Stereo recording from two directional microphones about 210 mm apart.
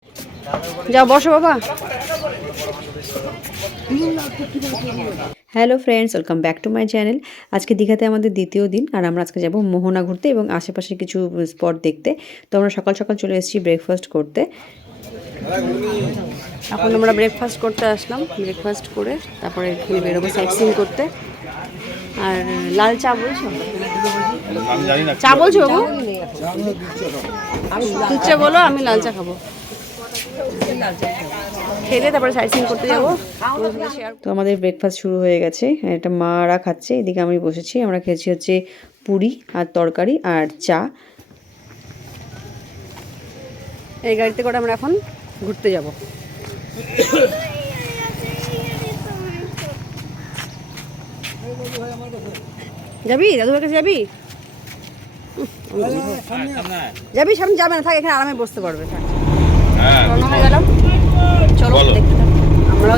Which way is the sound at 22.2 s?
Centre (ahead or behind).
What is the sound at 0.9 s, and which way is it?
Speech, centre (ahead or behind).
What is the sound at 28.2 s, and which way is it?
A woman's voice, centre (ahead or behind).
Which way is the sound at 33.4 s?
10° left (ahead or behind).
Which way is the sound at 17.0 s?
Centre (ahead or behind).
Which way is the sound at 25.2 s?
5° left (ahead or behind).